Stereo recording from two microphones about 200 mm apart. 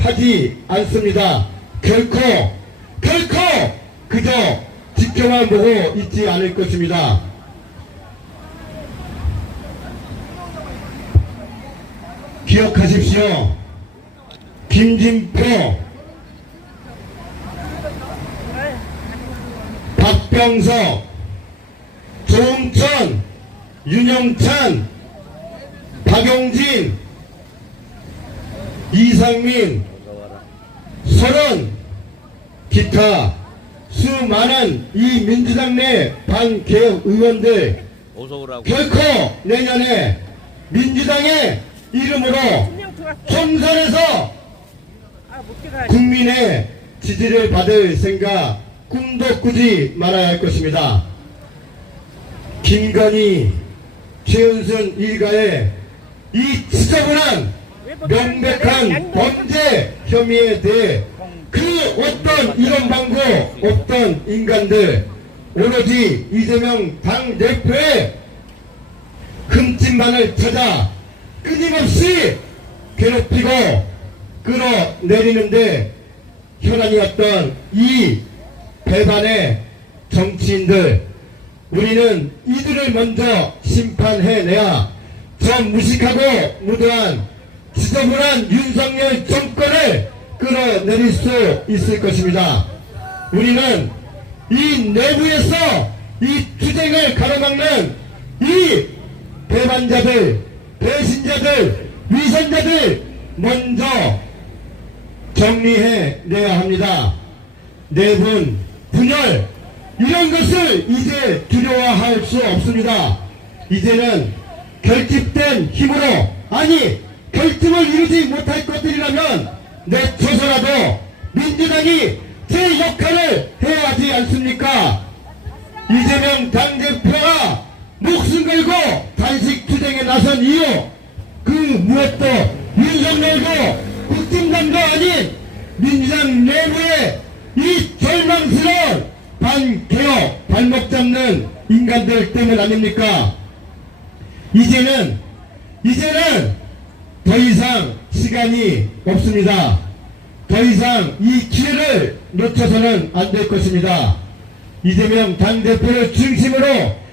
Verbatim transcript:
하지 않습니다. 결코 결코 그저 지켜만 보고 있지 않을 것입니다. 기억하십시오. 김진표, 박병석, 조홍천, 윤영찬, 박용진, 이상민, 서른, 기타 수많은 이 민주당 내 반개혁 의원들 결코 내년에 민주당의 이름으로 총선에서 국민의 지지를 받을 생각 꿈도 꾸지 말아야 할 것입니다. 김건희, 최은순 일가의 이 지저분한 명백한 범죄 혐의에 대해 그 어떤 이런 방법 없던 인간들 오로지 이재명 당대표의 흠집만을 찾아 끊임없이 괴롭히고 끌어내리는데 혈안이었던 이 배반의 정치인들, 우리는 이들을 먼저 심판해내야 저 무식하고 무도한 지저분한 윤석열 정권을 끌어내릴 수 있을 것입니다. 우리는 이 내부에서 이 투쟁을 가로막는 이 배반자들, 배신자들, 위선자들 먼저 정리해내야 합니다. 내분, 분열 이런 것을 이제 두려워할 수 없습니다. 이제는 결집된 힘으로, 아니 결집을 이루지 못할 것들이라면 내쳐서라도 민주당이 제 역할을 해야 하지 않습니까? 이재명 당대표가 목숨 걸고 단식 투쟁에 나선 이유, 그 무엇도 윤석열도 국진당도 아닌 민주당 내부의 이 절망스러운 반개혁 발목 잡는 인간들 때문 아닙니까? 이제는 이제는 더 이상 시간이 없습니다. 더 이상 이 기회를 놓쳐서는 안 될 것입니다. 이재명 당대표를 중심으로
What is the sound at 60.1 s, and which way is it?
A man's voice, 60° right (ahead or behind).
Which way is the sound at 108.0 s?
60° right (ahead or behind).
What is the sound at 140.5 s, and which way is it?
A man's voice, 55° right (ahead or behind).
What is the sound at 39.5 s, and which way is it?
A man's voice, 60° right (ahead or behind).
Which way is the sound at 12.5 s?
60° right (ahead or behind).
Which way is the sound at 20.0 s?
60° right (ahead or behind).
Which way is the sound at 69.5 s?
60° right (ahead or behind).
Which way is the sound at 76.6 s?
60° right (ahead or behind).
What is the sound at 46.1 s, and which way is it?
A man's voice, 60° right (ahead or behind).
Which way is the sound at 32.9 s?
60° right (ahead or behind).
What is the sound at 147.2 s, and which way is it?
A man's voice, 55° right (ahead or behind).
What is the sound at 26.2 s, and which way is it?
A man's voice, 60° right (ahead or behind).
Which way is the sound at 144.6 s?
55° right (ahead or behind).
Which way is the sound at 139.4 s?
55° right (ahead or behind).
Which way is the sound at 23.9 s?
60° right (ahead or behind).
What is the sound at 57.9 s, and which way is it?
A man's voice, 60° left (ahead or behind).